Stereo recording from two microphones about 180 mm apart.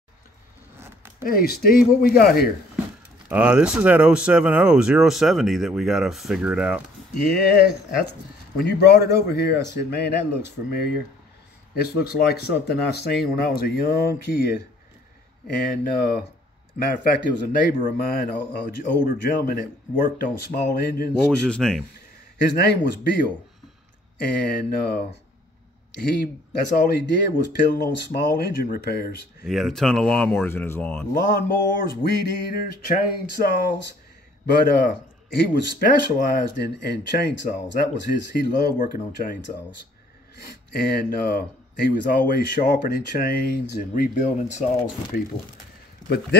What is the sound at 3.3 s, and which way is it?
Speech, 5° right (ahead or behind).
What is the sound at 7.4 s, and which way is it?
Speech, 65° left (ahead or behind).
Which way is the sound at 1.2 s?
55° left (ahead or behind).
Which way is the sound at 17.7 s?
50° left (ahead or behind).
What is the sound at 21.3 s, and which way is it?
Speech, 5° left (ahead or behind).